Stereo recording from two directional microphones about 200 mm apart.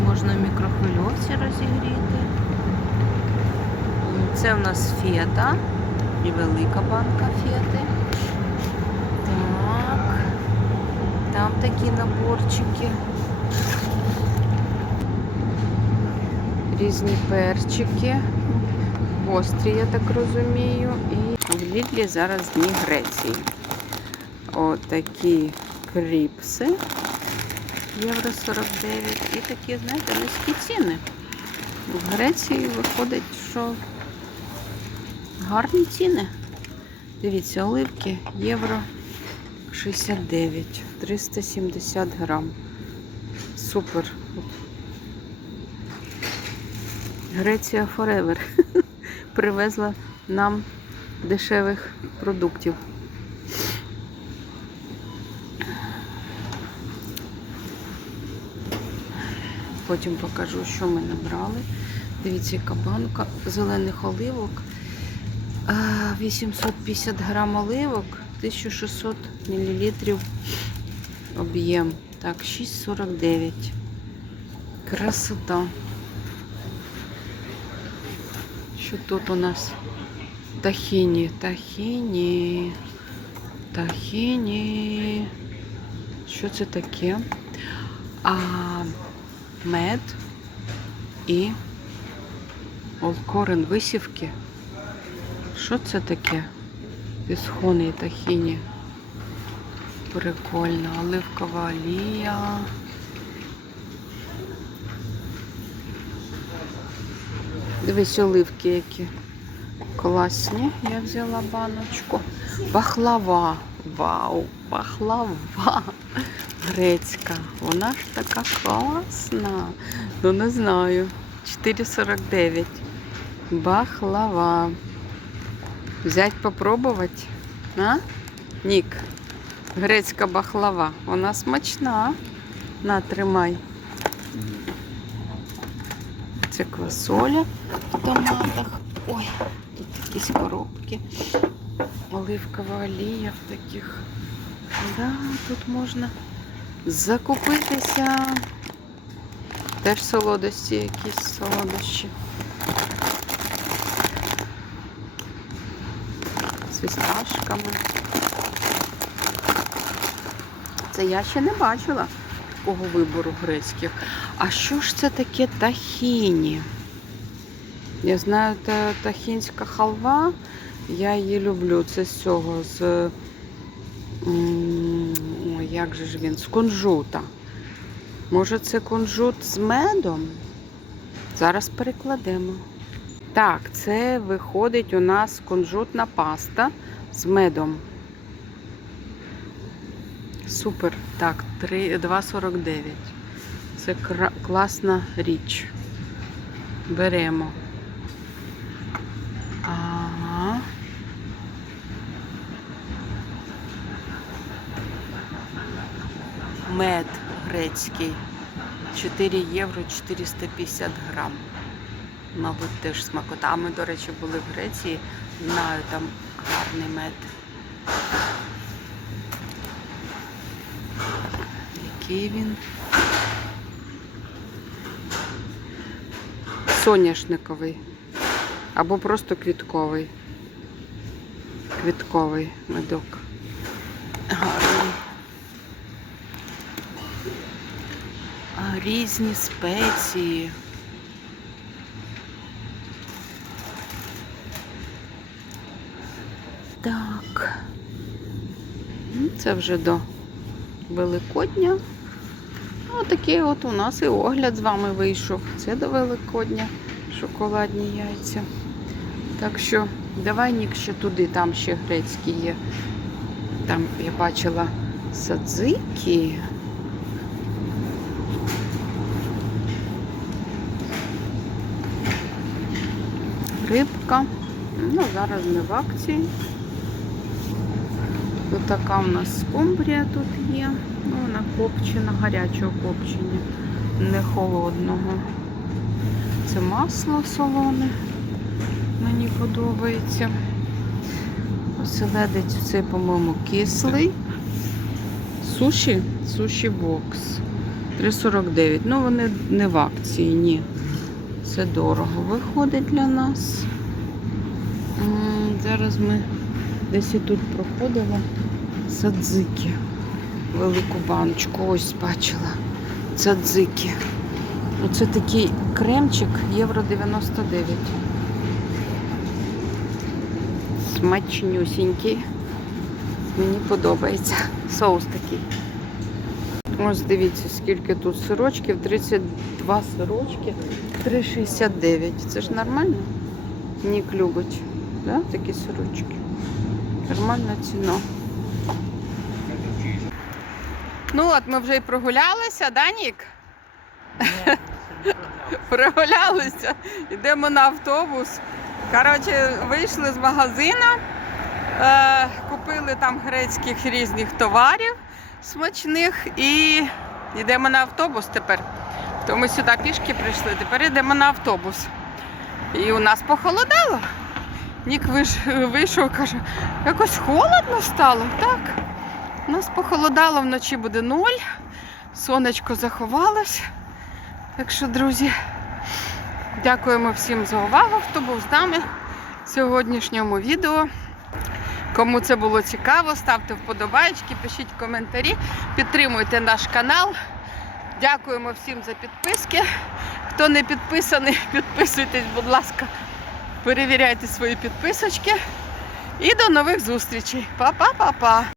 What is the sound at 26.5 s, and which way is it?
Shuffling cards, 30° right (ahead or behind).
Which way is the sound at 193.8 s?
25° right (ahead or behind).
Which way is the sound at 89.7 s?
Centre (ahead or behind).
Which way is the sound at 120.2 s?
5° right (ahead or behind).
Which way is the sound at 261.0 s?
15° right (ahead or behind).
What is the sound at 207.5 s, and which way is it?
Speech, 5° right (ahead or behind).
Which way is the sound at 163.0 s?
10° right (ahead or behind).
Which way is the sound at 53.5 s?
15° right (ahead or behind).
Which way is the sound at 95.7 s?
10° right (ahead or behind).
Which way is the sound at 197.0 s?
15° right (ahead or behind).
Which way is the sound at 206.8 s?
5° right (ahead or behind).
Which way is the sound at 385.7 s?
15° right (ahead or behind).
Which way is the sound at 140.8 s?
30° right (ahead or behind).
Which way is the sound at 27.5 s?
60° right (ahead or behind).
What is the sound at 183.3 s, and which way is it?
A woman's voice, 5° right (ahead or behind).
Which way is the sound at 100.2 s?
15° left (ahead or behind).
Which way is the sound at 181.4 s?
10° right (ahead or behind).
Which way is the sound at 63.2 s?
20° left (ahead or behind).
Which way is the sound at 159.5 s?
20° right (ahead or behind).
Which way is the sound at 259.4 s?
20° right (ahead or behind).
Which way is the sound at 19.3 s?
5° right (ahead or behind).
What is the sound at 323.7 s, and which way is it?
Speech, 25° right (ahead or behind).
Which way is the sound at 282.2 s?
Centre (ahead or behind).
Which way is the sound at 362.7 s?
10° right (ahead or behind).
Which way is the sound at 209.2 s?
5° right (ahead or behind).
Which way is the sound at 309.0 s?
30° right (ahead or behind).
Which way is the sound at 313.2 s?
15° right (ahead or behind).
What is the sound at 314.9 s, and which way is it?
Speech, 25° right (ahead or behind).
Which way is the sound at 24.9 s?
10° right (ahead or behind).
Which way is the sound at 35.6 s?
5° right (ahead or behind).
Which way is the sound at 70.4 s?
Centre (ahead or behind).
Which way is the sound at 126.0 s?
Centre (ahead or behind).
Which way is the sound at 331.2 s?
10° left (ahead or behind).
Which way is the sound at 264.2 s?
15° right (ahead or behind).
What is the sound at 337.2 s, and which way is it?
Speech, 10° right (ahead or behind).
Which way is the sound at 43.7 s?
Centre (ahead or behind).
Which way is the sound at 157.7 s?
40° right (ahead or behind).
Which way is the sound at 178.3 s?
5° right (ahead or behind).